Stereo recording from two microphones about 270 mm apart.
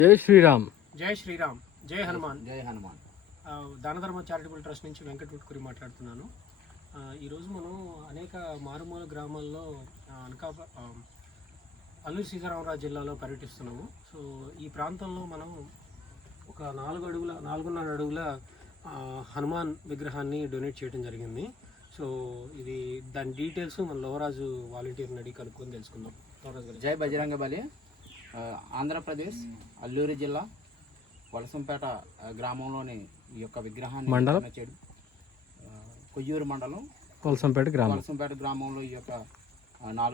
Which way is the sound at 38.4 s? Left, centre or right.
Right.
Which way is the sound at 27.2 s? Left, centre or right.
Centre.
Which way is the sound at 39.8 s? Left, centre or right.
Right.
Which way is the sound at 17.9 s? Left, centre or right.
Centre.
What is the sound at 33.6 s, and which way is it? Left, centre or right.
Speech, right.